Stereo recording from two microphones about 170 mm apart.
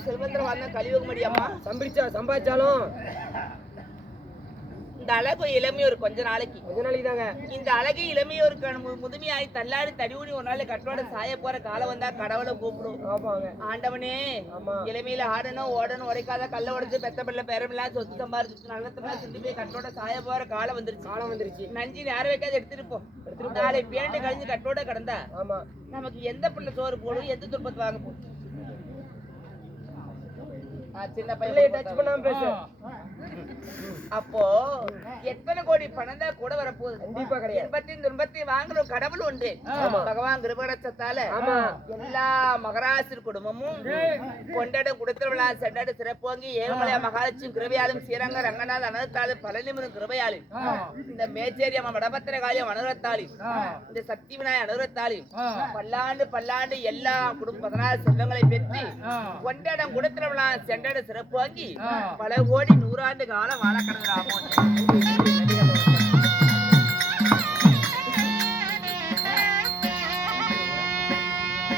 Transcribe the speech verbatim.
செல்வந்திர வந்தா கழிவுக முடியாமா? சம்பிச்சா சம்பாதிச்சாலும் இந்த அழகு இளமையோர் கொஞ்ச நாளைக்கு கொஞ்ச நாளைக்கு தாங்க. இந்த அழகு இளமையோருக்கு முதுமையாய் தள்ளாடி தடிவுனி ஒரு நாள் கட்டோட சாய போற காலம் வந்தா கடவுளை கூப்பிடும். ஆண்டவனே இளமையில ஆடணும் ஓடணும் உடைக்காத கல்ல உடைச்சு பெத்த பிள்ளை பேரமில்லா சொத்து சம்பாதிச்சு நல்லத்தமா சிந்து போய் கட்டோட சாய போற காலம் வந்துருச்சு காலம் வந்துருச்சு நஞ்சி நேரம் வைக்காத எடுத்துட்டு போ. நாளை பேண்டு கழிஞ்சு கட்டோட கிடந்தா நமக்கு எந்த பிள்ளை சோறு போடும் எந்த துன்பத்தை வாங்க போடும்? சின்ன பையன் டச் பண்ணாம பேசு. அப்போ எத்தனை கோடி பணம் தான் கூட வரப்போகுது? கண்டிப்பா கிடையாது. இன்பத்தின் துன்பத்தை வாங்கணும் கடவுள் ஒன்று. பகவான் கிருபகரத்தால எல்லா மகராசிர் குடும்பமும் கொண்டாட குடுத்தவளா செண்டாடு சிறப்போங்கி ஏழுமலையா மகாலட்சுமி கிருபையாலும் ஸ்ரீரங்க ரங்கநாத அனந்தாளு பழனிமுருகன் கிருபையாலும் இந்த மேச்சேரி அம்மா வடபத்திர காளியம் அனுரத்தாளியும் இந்த சக்தி விநாயக அனுரத்தாளியும் பல்லாண்டு பல்லாண்டு எல்லா குடும்ப பதினாறு செல்வங்களை பெற்று கொண்டாடம் குடுத்தவளா செண்டாடு சிறப்போங்கி பல கோடி நூறாண்டு காலம் வாழ கடந்தாமோ.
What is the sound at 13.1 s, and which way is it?
Speech, 10° right (ahead or behind).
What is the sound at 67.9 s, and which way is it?
Music, 15° right (ahead or behind).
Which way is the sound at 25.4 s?
10° right (ahead or behind).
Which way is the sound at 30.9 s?
5° left (ahead or behind).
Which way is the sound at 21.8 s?
Centre (ahead or behind).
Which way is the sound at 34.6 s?
10° right (ahead or behind).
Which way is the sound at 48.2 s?
5° left (ahead or behind).